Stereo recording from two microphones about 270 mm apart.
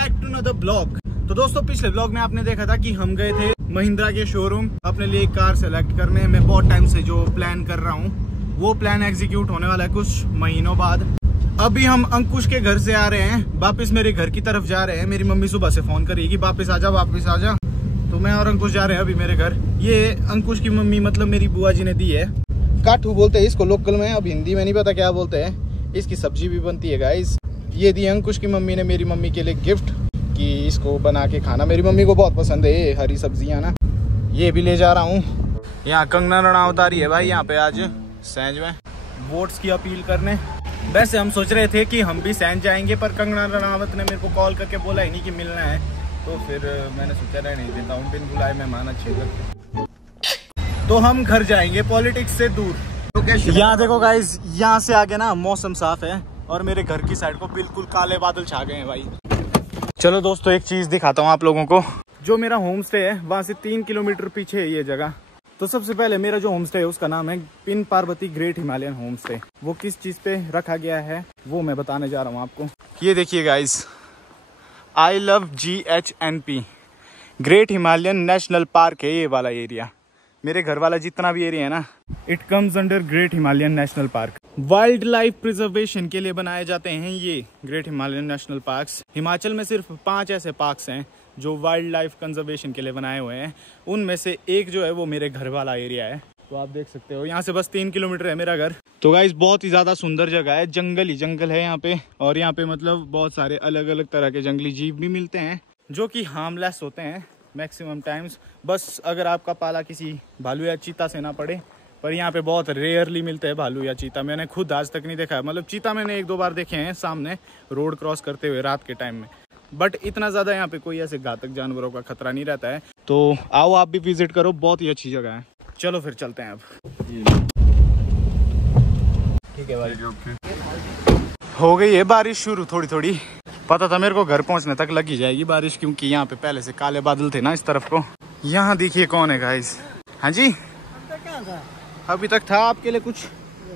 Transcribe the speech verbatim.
Back to another blog. तो दोस्तों पिछले ब्लॉग में आपने देखा था कि हम गए थे महिंद्रा के शोरूम अपने लिए एक कार सेलेक्ट करने। मैं बहुत टाइम से जो प्लान कर रहा हूँ वो प्लान एग्जीक्यूट होने वाला है कुछ महीनों बाद। अभी हम अंकुश के घर से आ रहे हैं, वापस मेरे घर की तरफ जा रहे हैं। मेरी मम्मी सुबह से फोन करेगी वापस आ जा वापस आ जा, तो मैं और अंकुश जा रहे हैं अभी मेरे घर। ये अंकुश की मम्मी मतलब मेरी बुआ जी ने दी है, काठू बोलते हैं इसको लोकल में, अब हिंदी में नहीं पता क्या बोलते हैं। इसकी सब्जी भी बनती है गाइस। ये दी अंकुश की मम्मी ने मेरी मम्मी के लिए गिफ्ट कि इसको बना के खाना। मेरी मम्मी को बहुत पसंद है ये हरी सब्जियां ना। ये भी ले जा रहा हूँ। यहाँ कंगना रणावत आ रही है भाई यहाँ पे आज सैंज में वोट्स की अपील करने। वैसे हम सोच रहे थे कि हम भी सैंज जाएंगे, पर कंगना रणावत ने मेरे को कॉल करके बोला ही नहीं कि मिलना है, तो फिर मैंने सोचा रह नहीं देता हूँ, बिन बुलाए मेहमान अच्छे कर। तो हम घर जाएंगे पॉलिटिक्स से दूर। यहाँ देखो गाइस, यहाँ से आगे ना मौसम साफ है और मेरे घर की साइड को बिल्कुल काले बादल छा गए हैं भाई। चलो दोस्तों एक चीज दिखाता हूँ आप लोगों को। जो मेरा होम स्टे है वहाँ से तीन किलोमीटर पीछे है ये जगह। तो सबसे पहले मेरा जो होम स्टे है उसका नाम है pin Parvati great Himalayan home stay. वो किस चीज पे रखा गया है वो मैं बताने जा रहा हूँ आपको। ये देखिए guys, I love ji H N P great Himalayan national park है ये वाला एरिया। मेरे घर वाला जितना भी एरिया है ना, it comes under great Himalayan national park. Wild life preservation के लिए बनाए जाते हैं ये great Himalayan national parks. Himachal में सिर्फ पांच ऐसे पार्क्स हैं जो वाइल्ड लाइफ कंजर्वेशन के लिए बनाए हुए हैं। उनमें से एक जो है वो मेरे घर वाला एरिया है। तो आप देख सकते हो यहाँ से बस तीन किलोमीटर है मेरा घर। तो गाइस बहुत ही ज्यादा सुंदर जगह है, जंगल ही जंगल है यहाँ पे। और यहाँ पे मतलब बहुत सारे अलग अलग तरह के जंगली जीव भी मिलते हैं जो कि हार्मलेस होते हैं मैक्सिमम टाइम्स। बस अगर आपका पाला किसी भालू या चीता से ना पड़े, पर यहाँ पे बहुत रेयरली मिलते हैं भालू या चीता। मैंने खुद आज तक नहीं देखा है, मतलब चीता मैंने एक दो बार देखे हैं सामने रोड क्रॉस करते हुए रात के टाइम में, बट इतना ज़्यादा यहाँ पे कोई ऐसे घातक जानवरों का खतरा नहीं रहता है। तो आओ आप भी विजिट करो, बहुत ही अच्छी जगह है। चलो फिर चलते हैं अब। ठीक है भाई, हो गई है बारिश शुरू थोड़ी थोड़ी। पता था मेरे को घर पहुंचने तक लगी जाएगी बारिश, क्योंकि यहाँ पे पहले से काले बादल थे ना इस तरफ को। यहाँ देखिए कौन है गाइस। हाँ जी, अभी तक था आपके लिए कुछ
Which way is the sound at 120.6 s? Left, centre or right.
Centre.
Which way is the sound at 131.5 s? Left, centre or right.
Centre.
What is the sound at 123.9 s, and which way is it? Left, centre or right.
Speech, centre.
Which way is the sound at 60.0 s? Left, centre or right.
Centre.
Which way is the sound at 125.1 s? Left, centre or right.
Left.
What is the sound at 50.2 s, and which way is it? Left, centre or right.
Vehicle, centre.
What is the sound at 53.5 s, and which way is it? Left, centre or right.
Speech, centre.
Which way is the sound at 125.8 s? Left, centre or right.
Centre.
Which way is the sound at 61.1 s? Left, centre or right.
Centre.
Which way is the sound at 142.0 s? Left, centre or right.
Centre.